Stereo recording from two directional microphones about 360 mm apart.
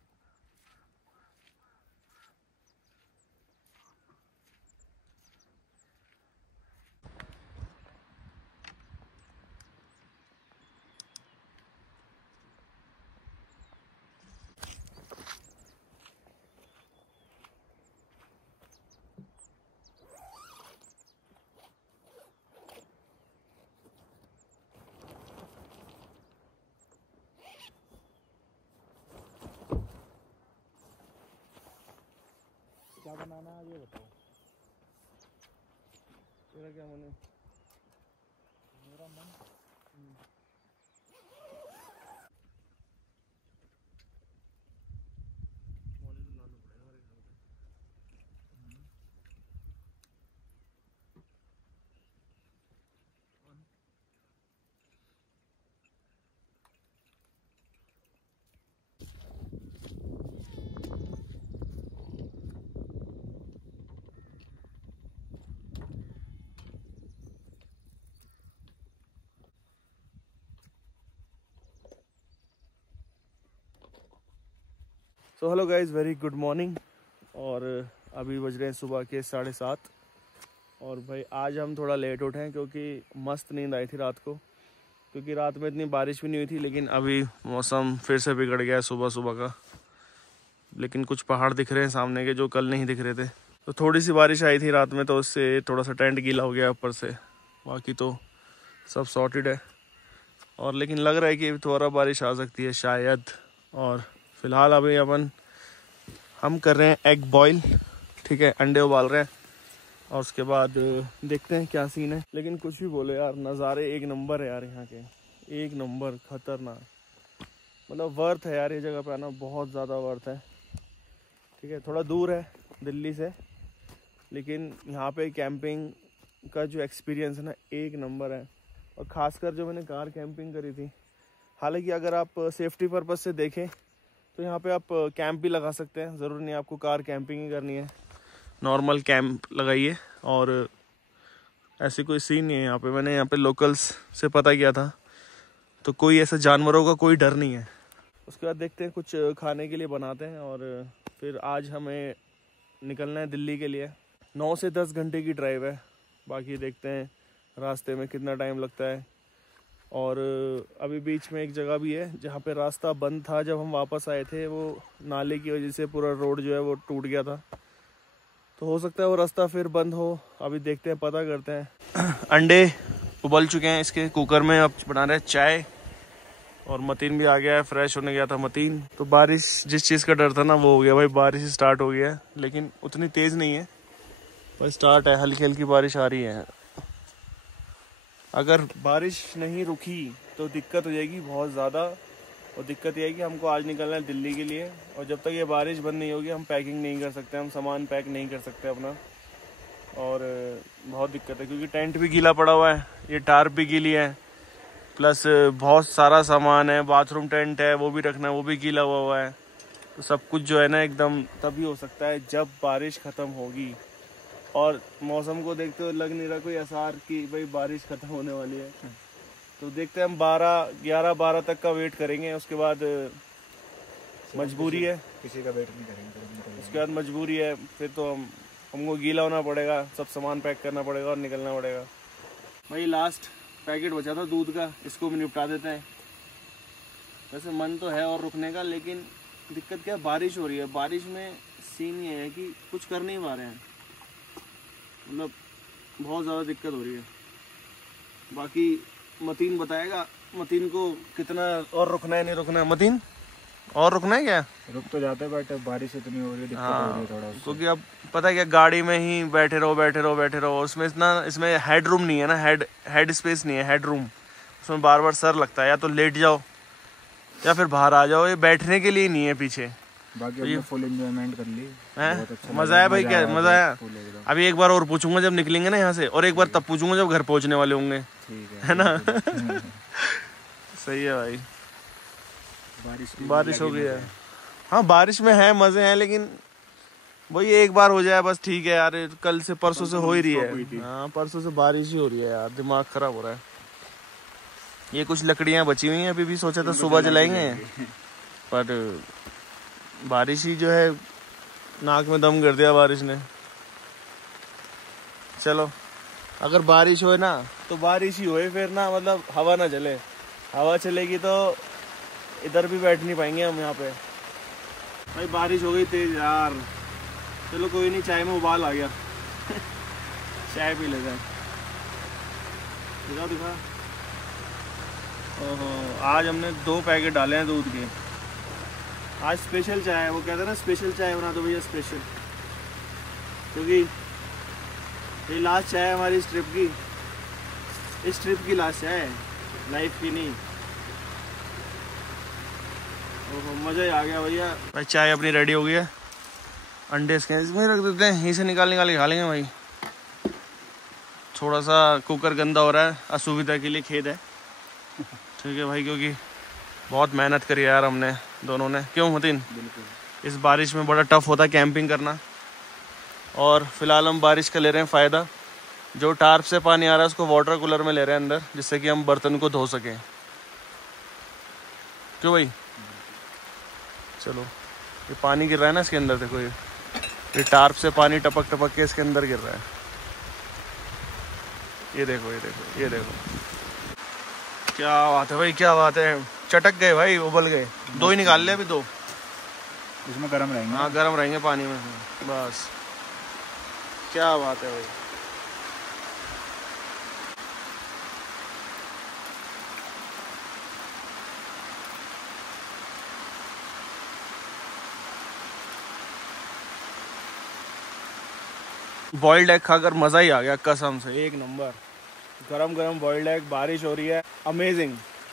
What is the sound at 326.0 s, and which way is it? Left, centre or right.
Speech, centre.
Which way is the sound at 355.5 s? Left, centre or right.
Centre.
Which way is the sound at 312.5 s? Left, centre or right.
Centre.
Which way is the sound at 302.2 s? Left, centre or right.
Centre.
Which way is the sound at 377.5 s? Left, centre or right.
Centre.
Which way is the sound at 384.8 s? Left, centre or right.
Centre.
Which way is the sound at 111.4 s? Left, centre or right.
Centre.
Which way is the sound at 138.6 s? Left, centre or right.
Centre.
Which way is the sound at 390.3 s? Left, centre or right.
Centre.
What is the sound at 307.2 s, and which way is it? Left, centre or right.
Speech, centre.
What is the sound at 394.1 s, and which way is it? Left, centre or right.
Speech, centre.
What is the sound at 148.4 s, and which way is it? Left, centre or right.
Speech, centre.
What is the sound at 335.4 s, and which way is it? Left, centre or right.
Speech, centre.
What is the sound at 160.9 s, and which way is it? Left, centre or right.
Speech, centre.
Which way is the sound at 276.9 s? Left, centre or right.
Centre.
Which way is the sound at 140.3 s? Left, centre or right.
Centre.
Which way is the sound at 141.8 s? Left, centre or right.
Centre.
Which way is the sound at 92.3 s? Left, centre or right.
Centre.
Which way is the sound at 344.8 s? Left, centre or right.
Centre.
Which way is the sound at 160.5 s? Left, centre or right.
Centre.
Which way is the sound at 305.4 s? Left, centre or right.
Centre.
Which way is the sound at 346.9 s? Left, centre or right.
Centre.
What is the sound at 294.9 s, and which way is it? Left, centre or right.
Speech, centre.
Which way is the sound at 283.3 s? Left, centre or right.
Centre.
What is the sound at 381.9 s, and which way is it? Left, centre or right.
Speech, centre.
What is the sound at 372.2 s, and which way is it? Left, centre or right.
Speech, centre.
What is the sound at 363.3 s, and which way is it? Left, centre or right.
Speech, centre.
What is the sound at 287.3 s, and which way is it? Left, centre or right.
Speech, centre.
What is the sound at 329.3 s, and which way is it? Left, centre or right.
Speech, centre.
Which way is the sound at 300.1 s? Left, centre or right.
Centre.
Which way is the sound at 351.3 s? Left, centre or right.
Centre.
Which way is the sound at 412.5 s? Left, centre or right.
Centre.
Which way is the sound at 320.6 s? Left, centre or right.
Centre.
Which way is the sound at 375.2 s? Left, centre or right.
Centre.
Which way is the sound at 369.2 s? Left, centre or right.
Centre.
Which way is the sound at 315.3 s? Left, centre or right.
Centre.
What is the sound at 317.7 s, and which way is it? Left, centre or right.
Speech, centre.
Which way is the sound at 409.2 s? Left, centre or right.
Centre.